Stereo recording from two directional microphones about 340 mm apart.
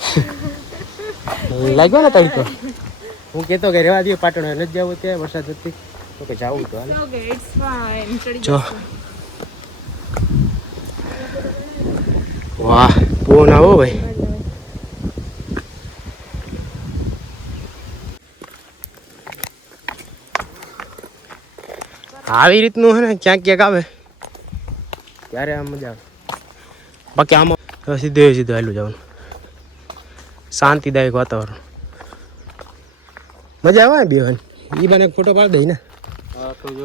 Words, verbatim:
લાગ્યો ને તડકો. હું કેતો કે રેવા દઈએ પાટણ નથી જવું ત્યાં વરસાદ નથી તો કે જાવું તો જો. વાહ પવન આવો ભાઈ. આવી રીતનું હે ને ક્યાંક ક્યાંક આવે ત્યારે આમ મજા આવે. બાકી આમાં સીધે સીધું હાલું જવાનું શાંતિદાયક વાતાવરણ મજા આવે બેવાની. એ બને ફોટો પાડી દઈ ને.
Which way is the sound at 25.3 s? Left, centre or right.
Centre.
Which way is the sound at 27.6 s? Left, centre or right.
Centre.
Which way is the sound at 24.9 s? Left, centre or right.
Centre.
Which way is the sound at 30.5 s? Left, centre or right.
Centre.